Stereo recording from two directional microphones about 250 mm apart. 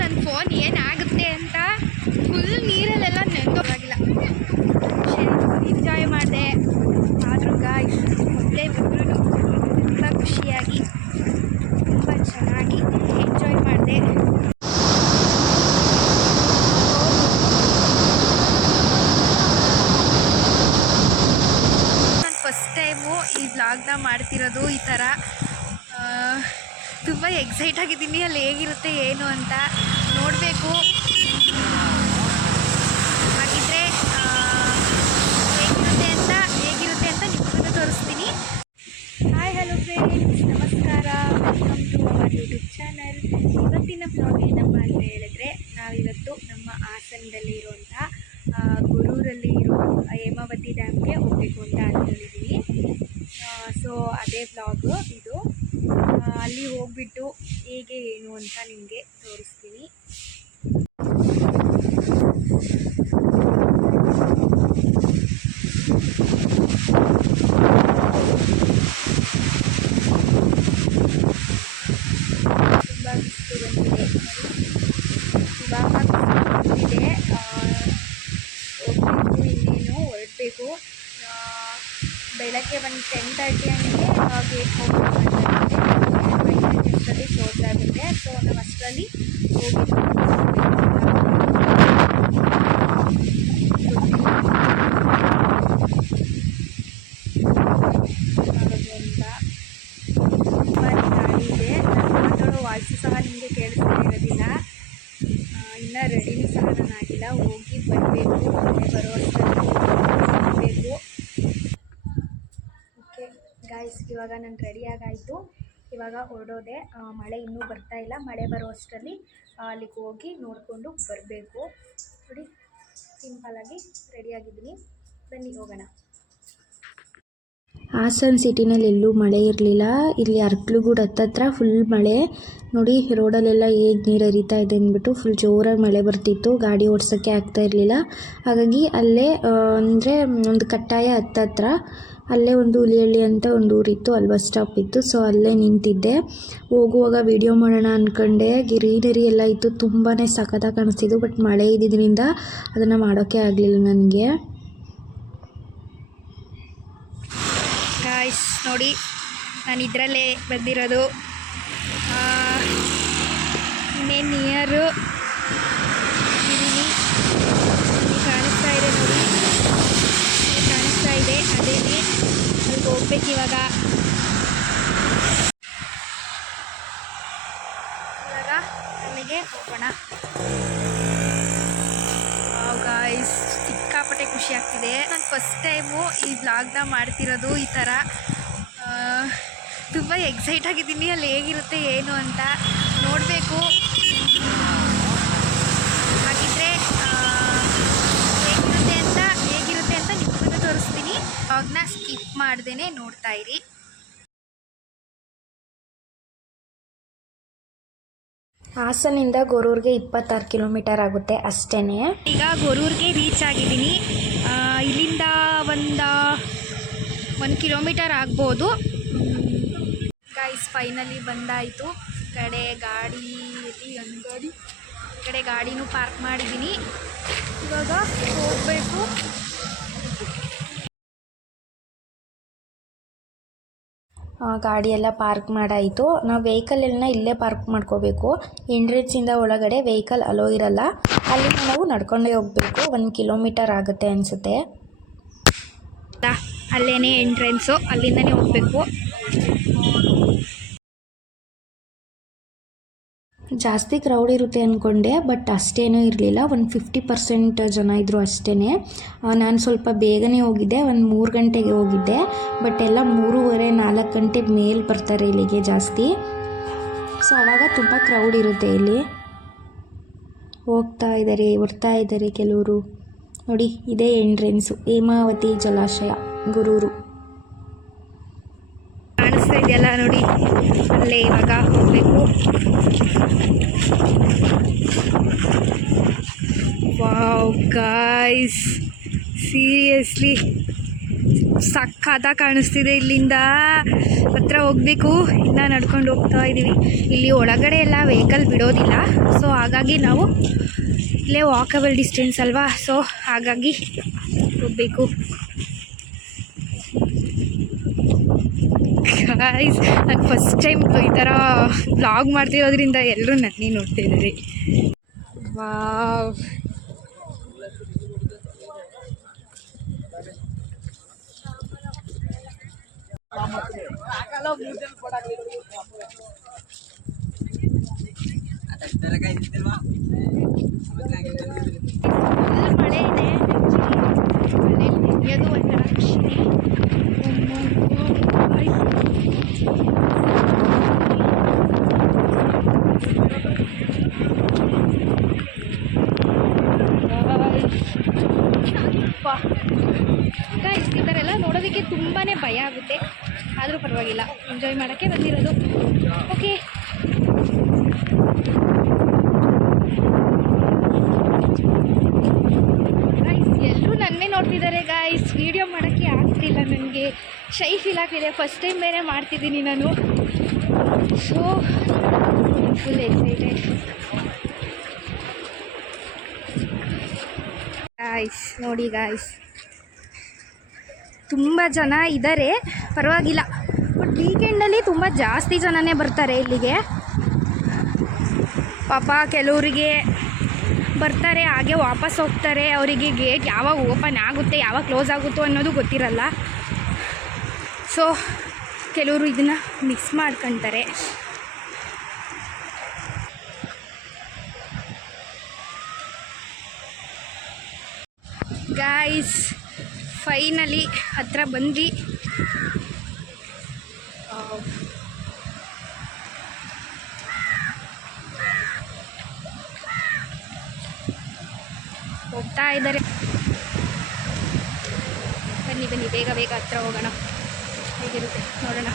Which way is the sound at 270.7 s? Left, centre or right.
Centre.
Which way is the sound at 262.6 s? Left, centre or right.
Centre.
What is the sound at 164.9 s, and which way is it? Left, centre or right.
Vehicle, right.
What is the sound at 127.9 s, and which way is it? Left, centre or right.
A woman's voice, centre.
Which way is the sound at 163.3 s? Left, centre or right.
Centre.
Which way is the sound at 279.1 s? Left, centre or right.
Left.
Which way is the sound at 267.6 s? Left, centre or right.
Right.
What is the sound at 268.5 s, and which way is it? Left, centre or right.
Music, centre.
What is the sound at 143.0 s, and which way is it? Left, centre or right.
A woman's voice, centre.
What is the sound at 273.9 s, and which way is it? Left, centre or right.
Music, centre.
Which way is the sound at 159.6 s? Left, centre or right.
Centre.